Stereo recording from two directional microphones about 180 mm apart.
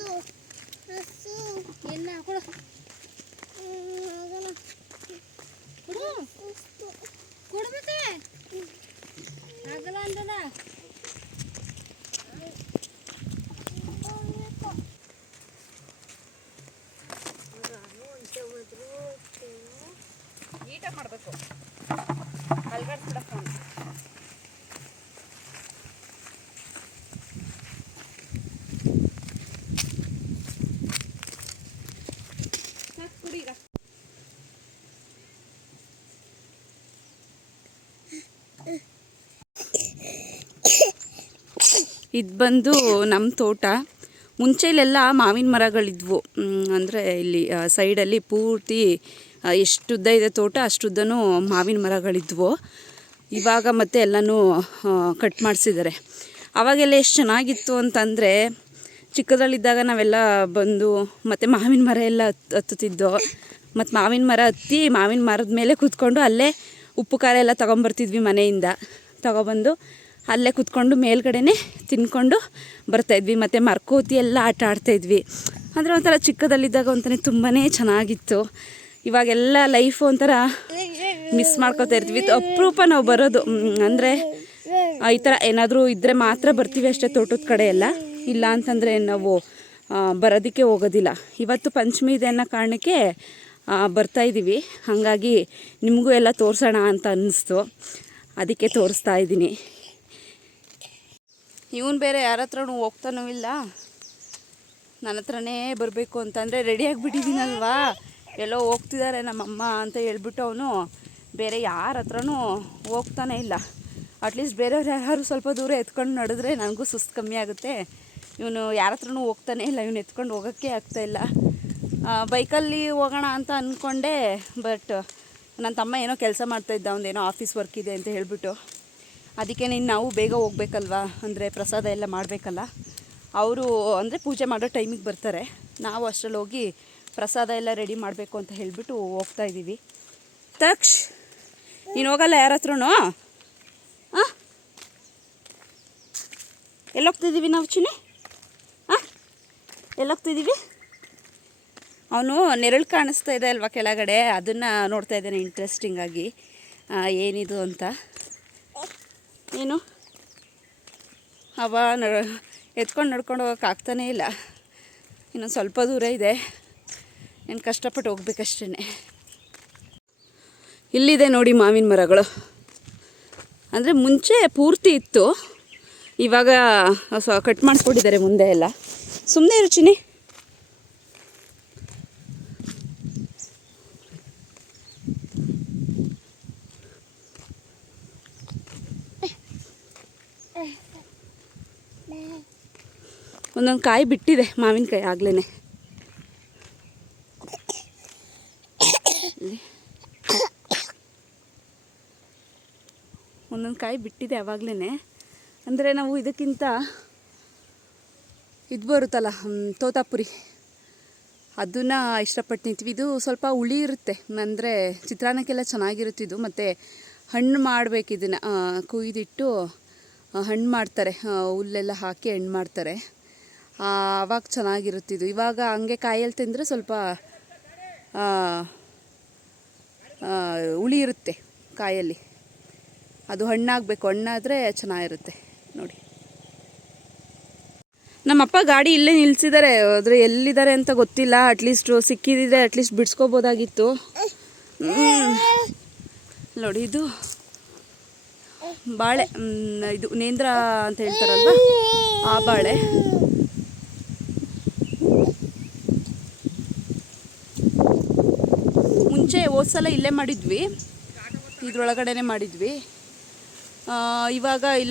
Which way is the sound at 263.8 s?
5° right (ahead or behind).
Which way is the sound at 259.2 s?
5° right (ahead or behind).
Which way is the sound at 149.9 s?
10° left (ahead or behind).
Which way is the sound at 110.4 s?
10° left (ahead or behind).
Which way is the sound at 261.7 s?
Centre (ahead or behind).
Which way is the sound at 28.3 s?
60° right (ahead or behind).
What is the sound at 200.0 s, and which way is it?
Cough, 20° right (ahead or behind).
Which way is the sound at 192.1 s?
30° right (ahead or behind).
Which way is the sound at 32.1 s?
50° right (ahead or behind).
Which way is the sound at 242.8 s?
20° right (ahead or behind).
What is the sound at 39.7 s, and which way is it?
Cough, 50° right (ahead or behind).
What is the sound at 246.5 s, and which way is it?
Speech, 5° right (ahead or behind).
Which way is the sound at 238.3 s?
Centre (ahead or behind).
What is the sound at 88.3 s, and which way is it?
Speech, 5° left (ahead or behind).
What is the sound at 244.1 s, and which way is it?
Speech, 60° right (ahead or behind).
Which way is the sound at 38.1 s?
60° right (ahead or behind).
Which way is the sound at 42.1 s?
5° right (ahead or behind).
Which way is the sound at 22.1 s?
Centre (ahead or behind).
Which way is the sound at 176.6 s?
5° right (ahead or behind).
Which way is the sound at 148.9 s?
10° left (ahead or behind).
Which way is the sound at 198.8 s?
35° right (ahead or behind).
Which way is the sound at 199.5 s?
10° right (ahead or behind).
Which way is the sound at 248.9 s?
10° right (ahead or behind).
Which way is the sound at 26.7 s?
20° left (ahead or behind).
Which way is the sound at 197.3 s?
15° right (ahead or behind).